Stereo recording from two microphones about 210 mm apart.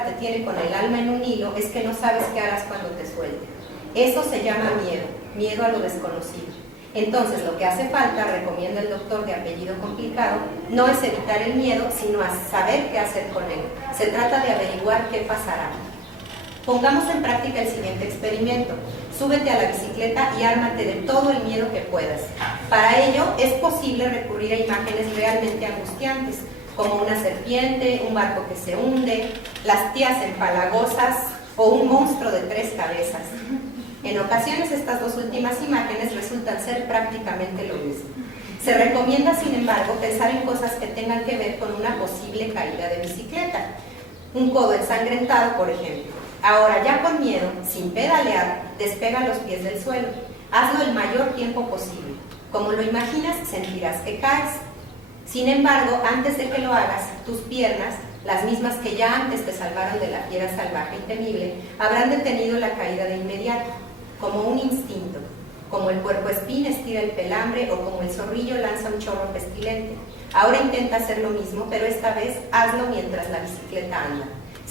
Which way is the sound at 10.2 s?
15° right (ahead or behind).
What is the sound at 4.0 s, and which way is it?
A woman's voice, 15° right (ahead or behind).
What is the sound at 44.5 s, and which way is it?
A woman's voice, 15° right (ahead or behind).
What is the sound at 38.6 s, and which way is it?
A woman's voice, 20° right (ahead or behind).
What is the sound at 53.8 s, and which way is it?
A woman's voice, 15° right (ahead or behind).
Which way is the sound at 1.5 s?
15° right (ahead or behind).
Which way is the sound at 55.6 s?
15° right (ahead or behind).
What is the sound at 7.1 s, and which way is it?
A woman's voice, 15° right (ahead or behind).